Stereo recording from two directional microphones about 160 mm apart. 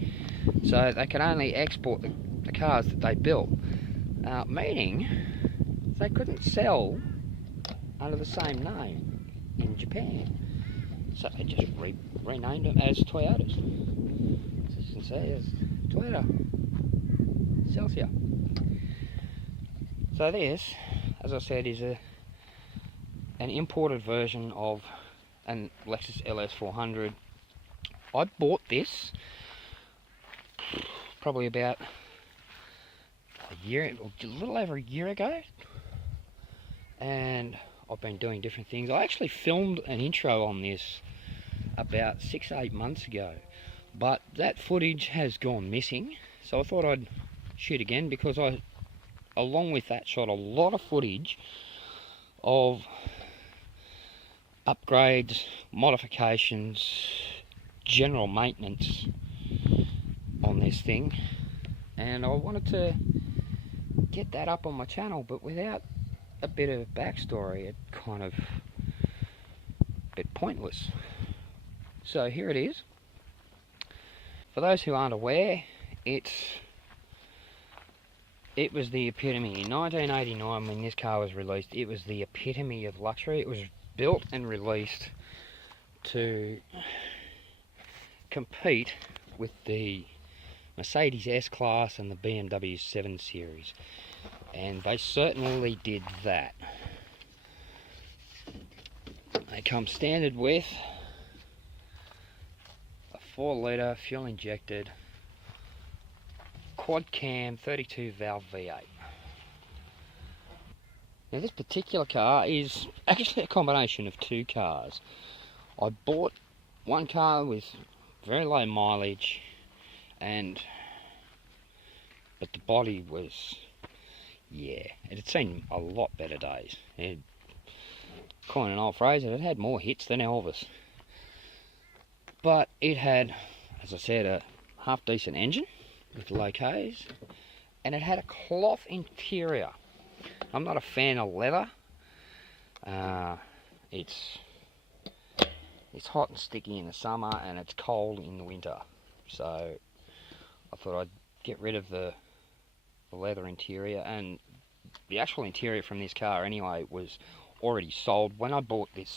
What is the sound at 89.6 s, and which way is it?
Speech, 40° right (ahead or behind).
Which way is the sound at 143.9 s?
Centre (ahead or behind).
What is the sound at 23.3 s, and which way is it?
Speech, 10° right (ahead or behind).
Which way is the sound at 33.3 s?
10° left (ahead or behind).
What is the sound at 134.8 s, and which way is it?
Speech, 30° right (ahead or behind).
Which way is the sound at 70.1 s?
10° right (ahead or behind).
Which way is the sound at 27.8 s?
Centre (ahead or behind).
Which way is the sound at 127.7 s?
35° right (ahead or behind).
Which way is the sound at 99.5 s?
60° right (ahead or behind).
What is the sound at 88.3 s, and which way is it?
Speech, 10° right (ahead or behind).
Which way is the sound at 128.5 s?
35° right (ahead or behind).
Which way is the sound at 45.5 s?
50° right (ahead or behind).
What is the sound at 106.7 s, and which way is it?
Speech, centre (ahead or behind).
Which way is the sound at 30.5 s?
10° right (ahead or behind).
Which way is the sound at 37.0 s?
25° right (ahead or behind).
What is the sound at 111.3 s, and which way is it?
Speech, 30° right (ahead or behind).